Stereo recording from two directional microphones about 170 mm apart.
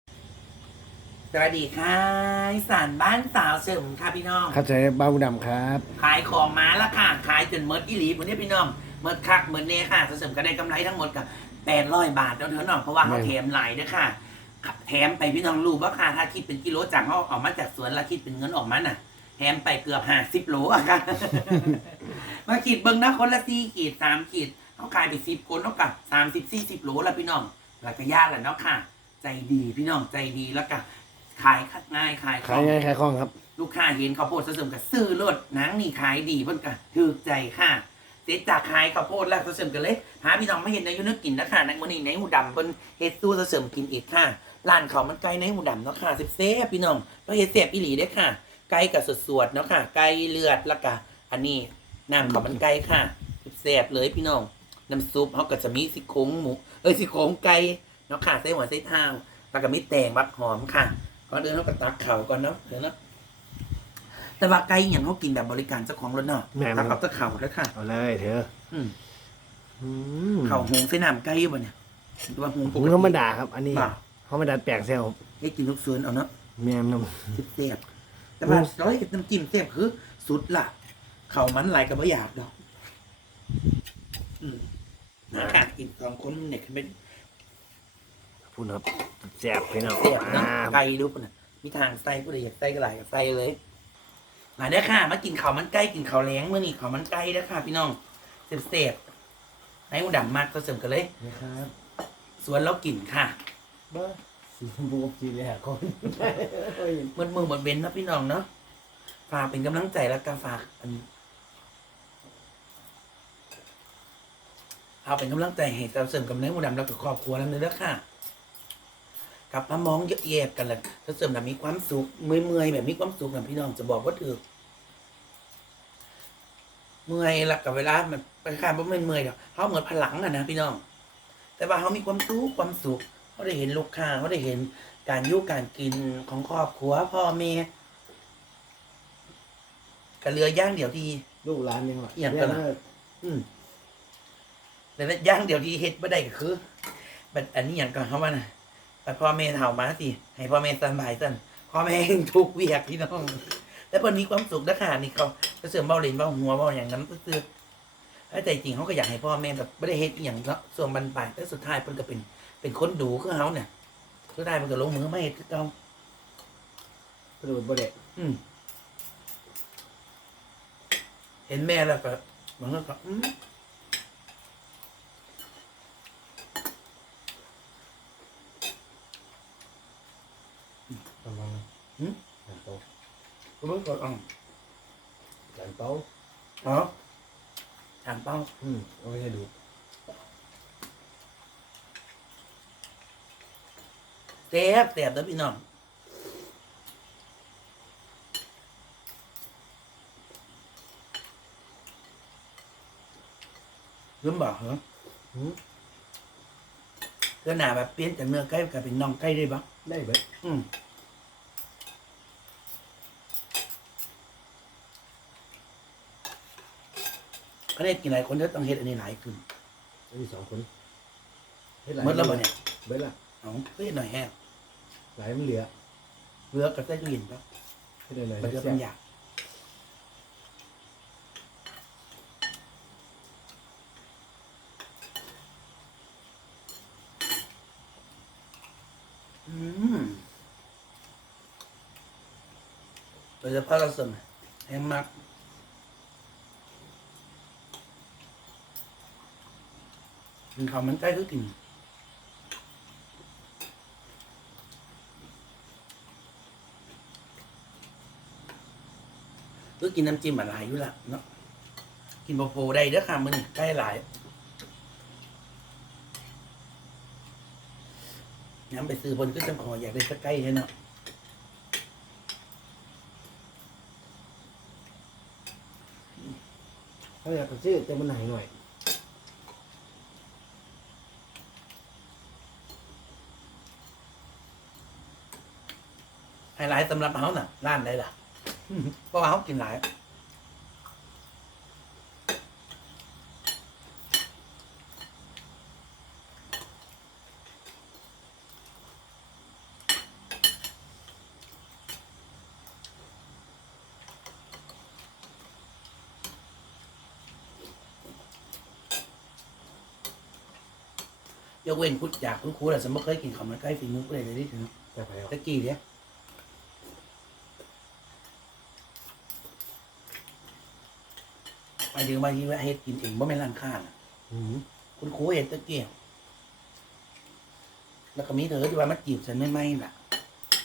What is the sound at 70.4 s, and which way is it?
Speech, 5° left (ahead or behind).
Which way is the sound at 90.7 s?
20° left (ahead or behind).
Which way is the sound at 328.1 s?
Centre (ahead or behind).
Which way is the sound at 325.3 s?
Centre (ahead or behind).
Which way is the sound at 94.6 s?
Centre (ahead or behind).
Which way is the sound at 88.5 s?
Centre (ahead or behind).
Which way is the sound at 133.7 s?
Centre (ahead or behind).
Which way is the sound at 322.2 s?
5° left (ahead or behind).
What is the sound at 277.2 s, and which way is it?
Cutlery, 20° left (ahead or behind).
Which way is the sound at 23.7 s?
15° left (ahead or behind).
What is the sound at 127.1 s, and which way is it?
Speech, centre (ahead or behind).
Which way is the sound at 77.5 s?
20° left (ahead or behind).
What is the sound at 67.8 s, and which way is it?
Speech, centre (ahead or behind).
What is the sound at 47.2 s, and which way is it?
Speech, 35° left (ahead or behind).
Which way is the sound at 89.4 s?
Centre (ahead or behind).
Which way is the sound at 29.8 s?
15° left (ahead or behind).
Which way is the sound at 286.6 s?
Centre (ahead or behind).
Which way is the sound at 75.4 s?
15° left (ahead or behind).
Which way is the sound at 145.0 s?
Centre (ahead or behind).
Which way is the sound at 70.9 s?
5° left (ahead or behind).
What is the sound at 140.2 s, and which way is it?
Speech, centre (ahead or behind).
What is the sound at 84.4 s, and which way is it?
Speech, 35° left (ahead or behind).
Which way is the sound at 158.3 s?
5° right (ahead or behind).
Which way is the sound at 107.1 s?
5° right (ahead or behind).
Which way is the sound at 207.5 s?
Centre (ahead or behind).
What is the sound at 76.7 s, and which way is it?
Speech, centre (ahead or behind).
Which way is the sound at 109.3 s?
Centre (ahead or behind).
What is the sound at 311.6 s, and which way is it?
Speech, centre (ahead or behind).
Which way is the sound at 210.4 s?
Centre (ahead or behind).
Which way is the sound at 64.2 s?
20° left (ahead or behind).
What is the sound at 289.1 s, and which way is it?
Speech, centre (ahead or behind).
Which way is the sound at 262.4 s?
Centre (ahead or behind).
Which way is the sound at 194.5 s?
Centre (ahead or behind).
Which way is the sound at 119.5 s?
5° right (ahead or behind).